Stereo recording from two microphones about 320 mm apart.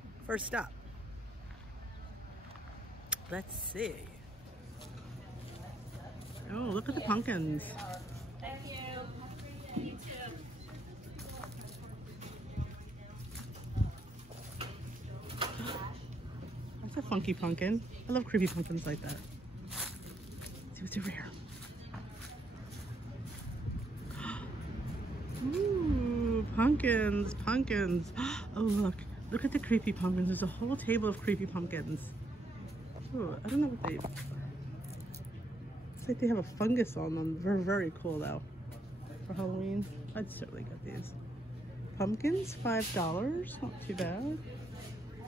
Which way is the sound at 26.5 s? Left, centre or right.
Centre.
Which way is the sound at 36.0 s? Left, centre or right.
Centre.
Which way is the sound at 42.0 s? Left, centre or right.
Centre.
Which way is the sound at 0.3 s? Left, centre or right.
Centre.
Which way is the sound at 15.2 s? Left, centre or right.
Centre.